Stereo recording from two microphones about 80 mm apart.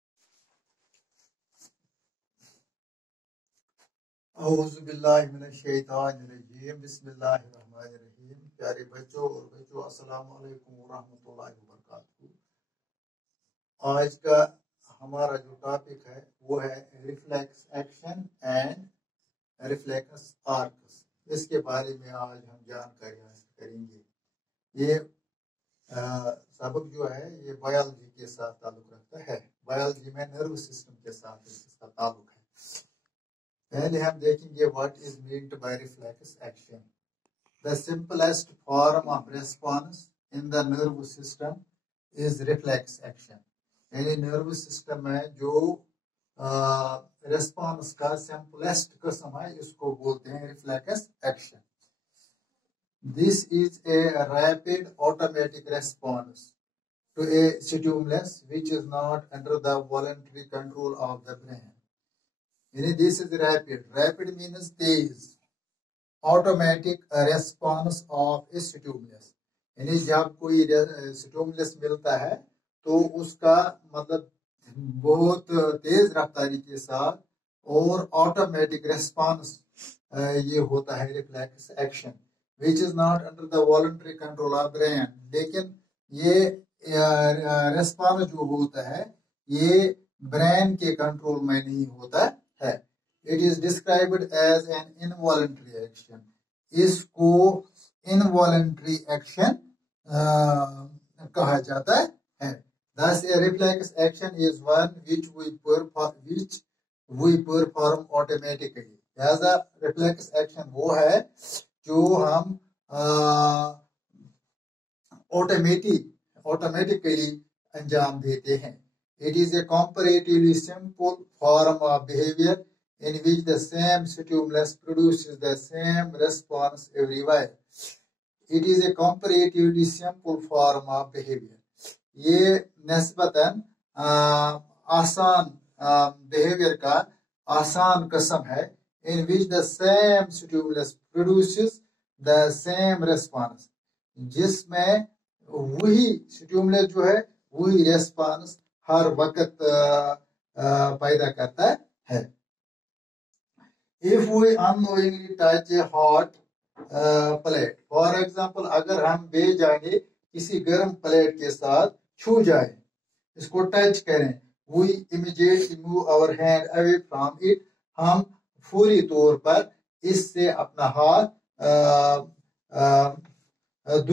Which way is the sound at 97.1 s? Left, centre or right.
Centre.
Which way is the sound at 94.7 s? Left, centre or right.
Left.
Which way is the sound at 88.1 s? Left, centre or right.
Left.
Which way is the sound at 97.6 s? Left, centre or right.
Left.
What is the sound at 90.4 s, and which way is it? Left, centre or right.
Speech, left.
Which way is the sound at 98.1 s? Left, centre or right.
Left.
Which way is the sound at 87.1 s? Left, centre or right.
Left.